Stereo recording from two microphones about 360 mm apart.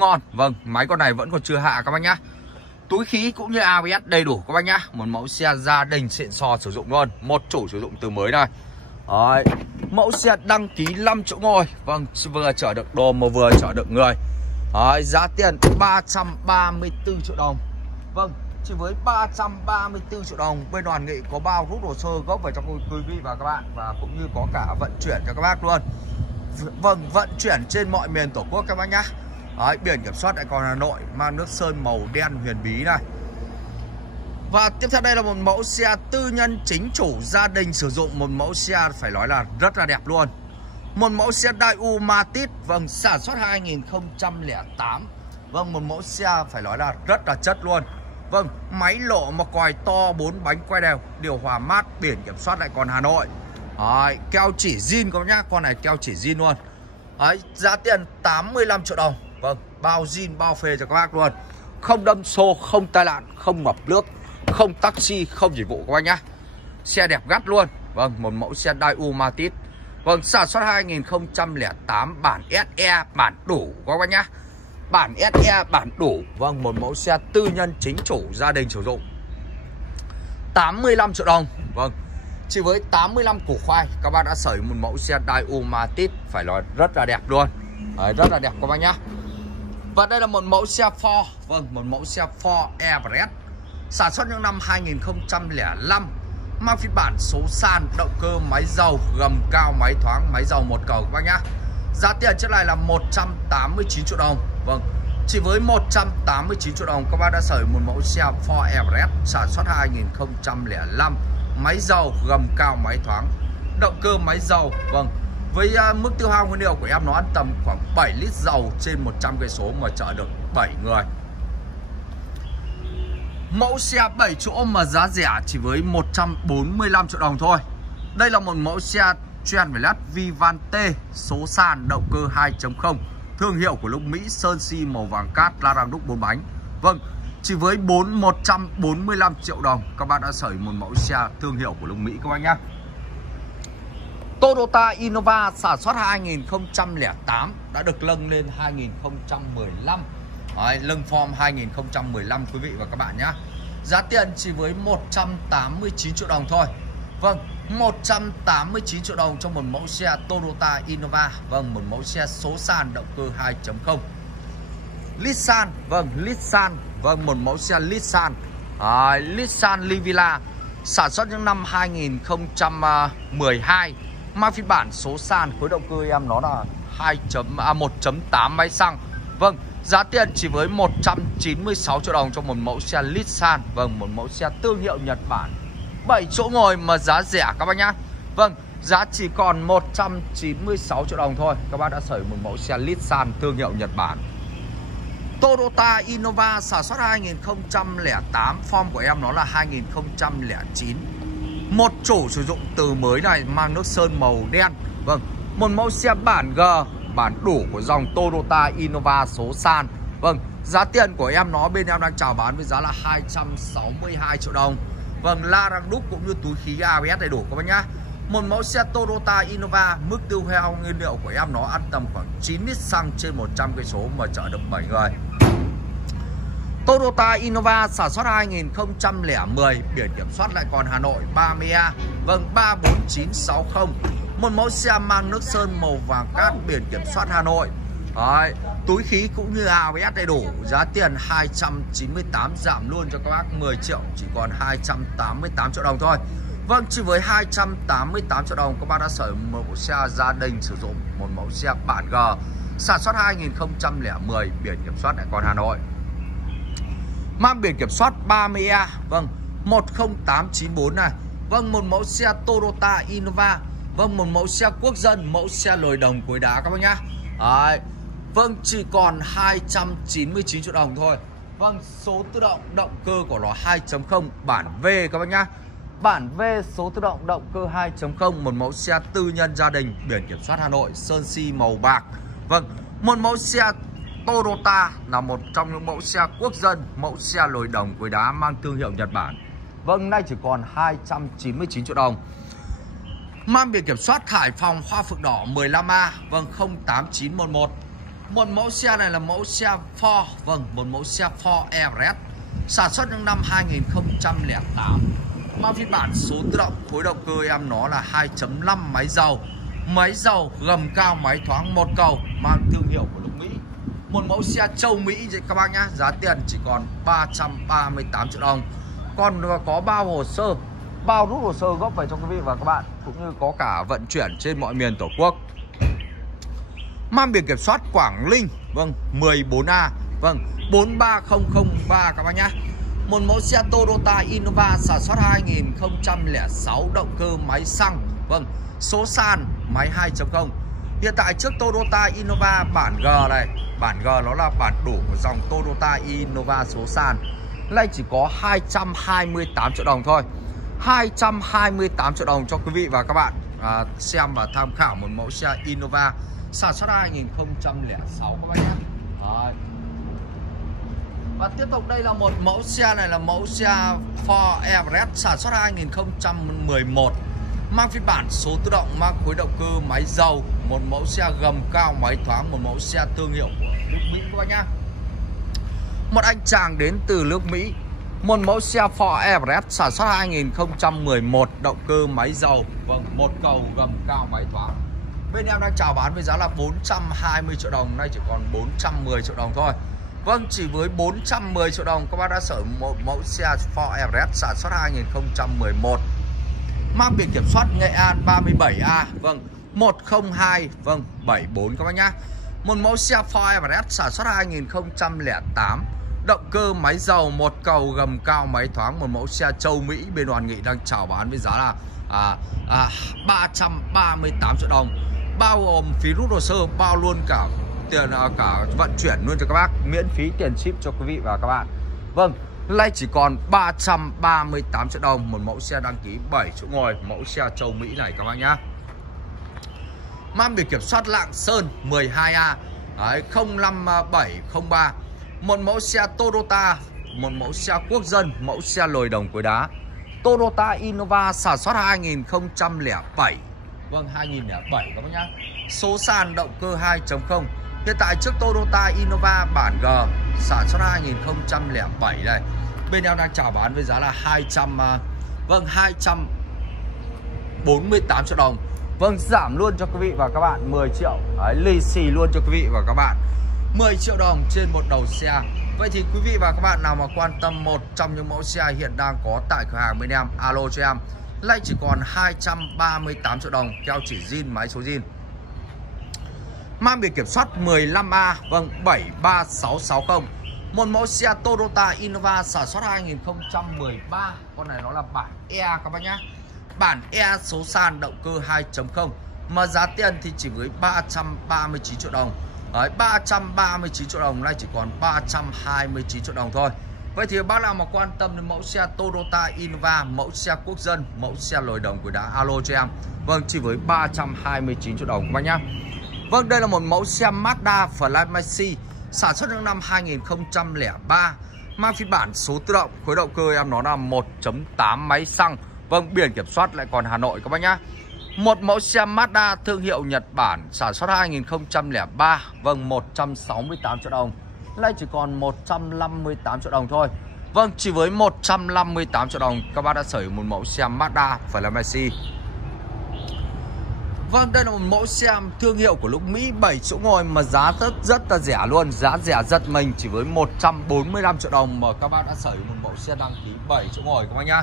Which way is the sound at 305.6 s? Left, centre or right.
Centre.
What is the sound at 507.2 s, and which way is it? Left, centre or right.
A man's voice, centre.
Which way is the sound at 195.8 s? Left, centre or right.
Centre.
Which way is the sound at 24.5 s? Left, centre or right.
Centre.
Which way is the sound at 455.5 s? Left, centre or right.
Centre.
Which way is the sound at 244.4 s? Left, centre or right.
Centre.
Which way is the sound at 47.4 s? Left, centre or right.
Centre.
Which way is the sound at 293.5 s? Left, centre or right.
Centre.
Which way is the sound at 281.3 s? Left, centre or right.
Centre.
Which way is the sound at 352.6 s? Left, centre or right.
Centre.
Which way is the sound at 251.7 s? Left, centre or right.
Centre.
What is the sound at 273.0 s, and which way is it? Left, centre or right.
A man's voice, centre.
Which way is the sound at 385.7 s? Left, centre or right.
Centre.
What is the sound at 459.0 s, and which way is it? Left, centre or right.
Speech, centre.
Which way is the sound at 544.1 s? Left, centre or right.
Centre.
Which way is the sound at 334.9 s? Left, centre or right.
Centre.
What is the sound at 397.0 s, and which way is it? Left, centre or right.
Speech, centre.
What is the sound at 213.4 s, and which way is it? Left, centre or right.
Speech, right.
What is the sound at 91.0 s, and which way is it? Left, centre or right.
Speech, right.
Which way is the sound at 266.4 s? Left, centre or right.
Right.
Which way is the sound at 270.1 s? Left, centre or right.
Right.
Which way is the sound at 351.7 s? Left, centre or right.
Right.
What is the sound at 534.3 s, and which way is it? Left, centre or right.
Speech, centre.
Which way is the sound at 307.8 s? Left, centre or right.
Centre.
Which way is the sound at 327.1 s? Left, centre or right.
Centre.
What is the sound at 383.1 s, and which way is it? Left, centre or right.
Speech, right.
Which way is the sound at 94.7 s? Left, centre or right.
Centre.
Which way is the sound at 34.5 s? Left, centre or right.
Centre.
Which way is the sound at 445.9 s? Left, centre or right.
Centre.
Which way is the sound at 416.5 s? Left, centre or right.
Centre.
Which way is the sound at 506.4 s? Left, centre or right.
Right.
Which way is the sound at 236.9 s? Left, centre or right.
Centre.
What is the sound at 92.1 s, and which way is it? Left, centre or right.
Speech, centre.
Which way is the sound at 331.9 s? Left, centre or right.
Centre.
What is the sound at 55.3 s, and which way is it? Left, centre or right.
A man's voice, right.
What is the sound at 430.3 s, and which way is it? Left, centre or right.
Speech, centre.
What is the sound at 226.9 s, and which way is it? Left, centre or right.
A man's voice, centre.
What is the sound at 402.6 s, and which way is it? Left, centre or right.
Speech, centre.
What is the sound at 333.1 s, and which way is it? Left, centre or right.
Speech, right.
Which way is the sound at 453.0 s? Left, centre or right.
Right.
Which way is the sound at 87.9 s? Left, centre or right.
Centre.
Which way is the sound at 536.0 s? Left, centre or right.
Centre.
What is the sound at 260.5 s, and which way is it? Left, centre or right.
A man's voice, centre.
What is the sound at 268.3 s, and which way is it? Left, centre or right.
A man's voice, centre.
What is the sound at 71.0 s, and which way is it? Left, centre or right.
Speech, centre.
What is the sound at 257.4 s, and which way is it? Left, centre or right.
Speech, centre.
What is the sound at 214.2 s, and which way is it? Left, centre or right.
A man's voice, centre.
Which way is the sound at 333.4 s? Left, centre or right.
Centre.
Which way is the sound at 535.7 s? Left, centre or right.
Right.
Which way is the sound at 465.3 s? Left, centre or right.
Centre.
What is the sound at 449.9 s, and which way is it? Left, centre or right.
Music, centre.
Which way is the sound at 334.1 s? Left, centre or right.
Right.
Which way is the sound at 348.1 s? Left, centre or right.
Centre.